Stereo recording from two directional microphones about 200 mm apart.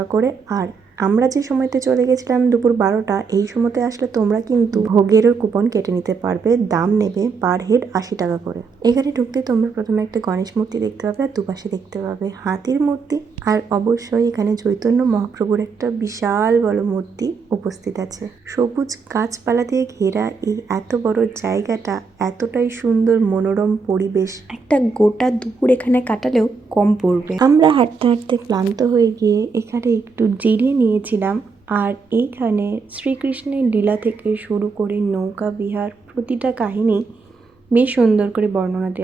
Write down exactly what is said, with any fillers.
করে। আর আমরা যে সময়তে চলে গেছিলাম দুপুর বারোটা, এই সময়তে আসলে তোমরা কিন্তু ভোগেরও কুপন কেটে নিতে পারবে। দাম নেবে পার হেড আশি টাকা করে। এখানে ঢুকতে তোমরা প্রথমে একটা গণেশ মূর্তি দেখতে পাবে, আর দুপাশে দেখতে পাবে হাতির মূর্তি, আর অবশ্যই এখানে চৈতন্য মহাপ্রভুর একটা বিশাল বড় মূর্তি উপস্থিত আছে। সবুজ গাছপালা দিয়ে ঘেরা এই এত বড় জায়গাটা এতটাই সুন্দর, মনোরম পরিবেশ, একটা গোটা দুপুর এখানে কাটালেও কম পড়বে। আমরা হাঁটতে হাঁটতে ক্লান্ত হয়ে গিয়ে এখানে একটু জিরিয়ে নিয়েছিলাম। আর এইখানে শ্রীকৃষ্ণের লীলা থেকে শুরু করে নৌকা বিহার প্রতিটা কাহিনী বেশ সুন্দর করে বর্ণনা দেওয়া।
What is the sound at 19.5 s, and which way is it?
Speech, 15° right (ahead or behind).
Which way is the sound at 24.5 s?
5° left (ahead or behind).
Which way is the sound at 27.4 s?
20° right (ahead or behind).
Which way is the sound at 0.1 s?
15° right (ahead or behind).